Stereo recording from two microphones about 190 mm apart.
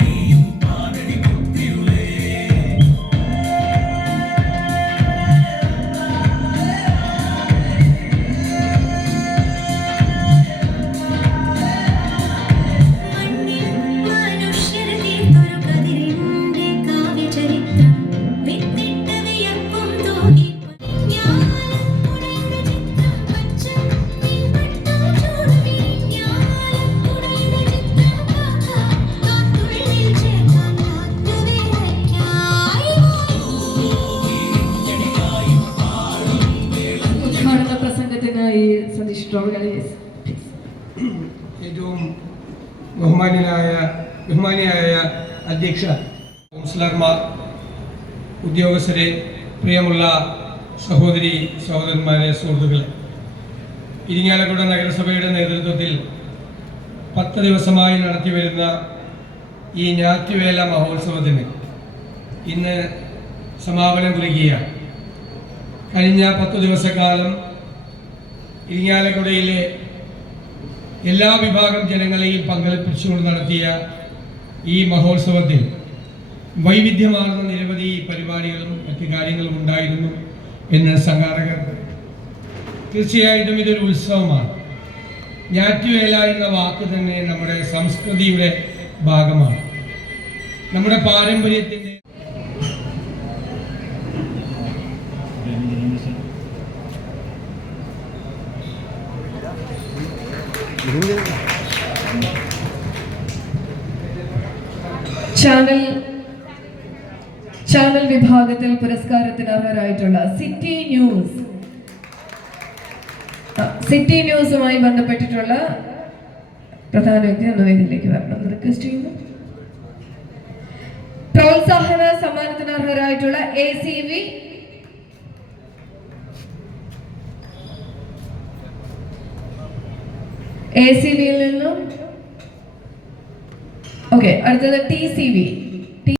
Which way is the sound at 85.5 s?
40° right (ahead or behind).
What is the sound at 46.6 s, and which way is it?
A man's voice, 35° right (ahead or behind).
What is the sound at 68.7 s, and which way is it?
A man's voice, 40° right (ahead or behind).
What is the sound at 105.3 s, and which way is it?
A woman's voice, 50° right (ahead or behind).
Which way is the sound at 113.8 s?
50° right (ahead or behind).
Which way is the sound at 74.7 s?
40° right (ahead or behind).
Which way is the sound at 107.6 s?
45° right (ahead or behind).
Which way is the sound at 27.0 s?
20° left (ahead or behind).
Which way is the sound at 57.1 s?
35° right (ahead or behind).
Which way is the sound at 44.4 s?
15° left (ahead or behind).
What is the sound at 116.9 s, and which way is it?
Speech, 55° right (ahead or behind).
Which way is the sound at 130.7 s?
50° right (ahead or behind).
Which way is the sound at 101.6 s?
75° left (ahead or behind).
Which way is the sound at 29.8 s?
20° left (ahead or behind).